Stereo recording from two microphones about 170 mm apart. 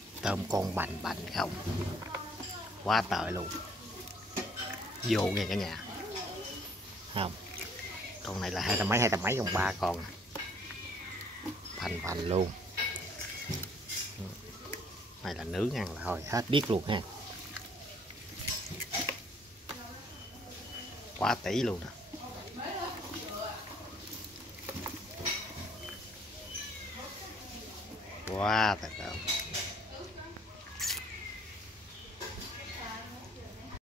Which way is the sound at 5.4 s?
Centre (ahead or behind).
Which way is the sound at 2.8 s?
Centre (ahead or behind).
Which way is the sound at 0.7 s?
10° right (ahead or behind).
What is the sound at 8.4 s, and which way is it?
Speech, centre (ahead or behind).